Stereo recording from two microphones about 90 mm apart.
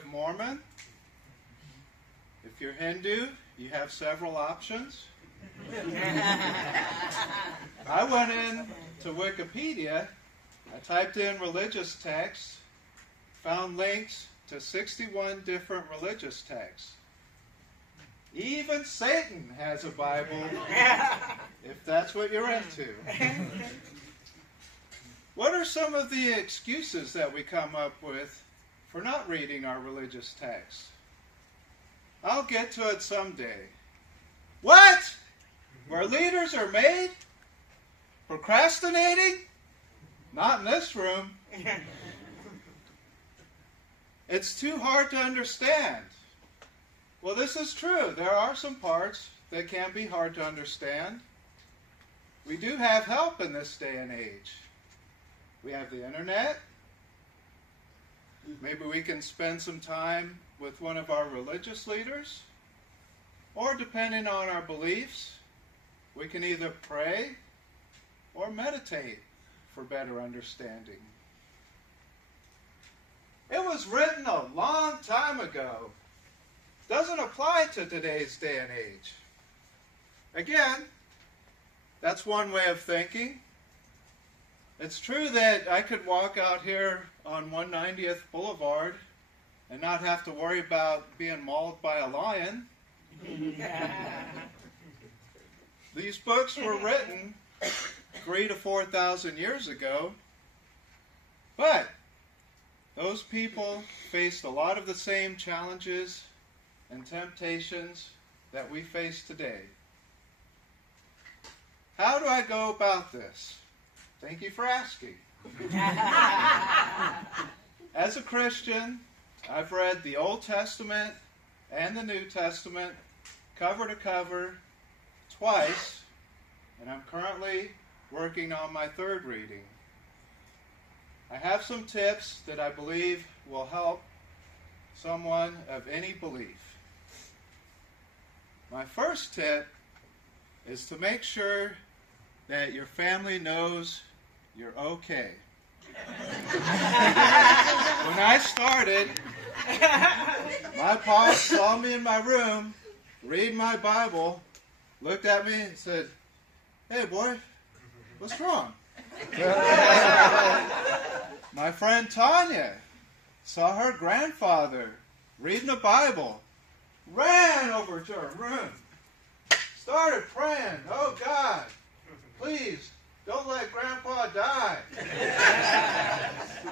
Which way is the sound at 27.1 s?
60° left (ahead or behind).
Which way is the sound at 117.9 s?
60° left (ahead or behind).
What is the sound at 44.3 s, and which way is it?
A man's voice, 65° left (ahead or behind).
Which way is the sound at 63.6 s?
70° left (ahead or behind).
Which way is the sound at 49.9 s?
70° left (ahead or behind).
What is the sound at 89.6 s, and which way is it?
Speech, 65° left (ahead or behind).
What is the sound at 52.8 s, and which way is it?
Speech, 65° left (ahead or behind).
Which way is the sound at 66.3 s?
70° left (ahead or behind).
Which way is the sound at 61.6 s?
70° left (ahead or behind).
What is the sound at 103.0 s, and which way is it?
Speech, 75° left (ahead or behind).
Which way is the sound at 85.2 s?
65° left (ahead or behind).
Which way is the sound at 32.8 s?
60° left (ahead or behind).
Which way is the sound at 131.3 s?
70° left (ahead or behind).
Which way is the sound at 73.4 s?
55° left (ahead or behind).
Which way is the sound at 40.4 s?
70° left (ahead or behind).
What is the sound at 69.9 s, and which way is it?
Speech, 60° left (ahead or behind).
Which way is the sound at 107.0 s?
70° left (ahead or behind).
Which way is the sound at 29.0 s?
65° left (ahead or behind).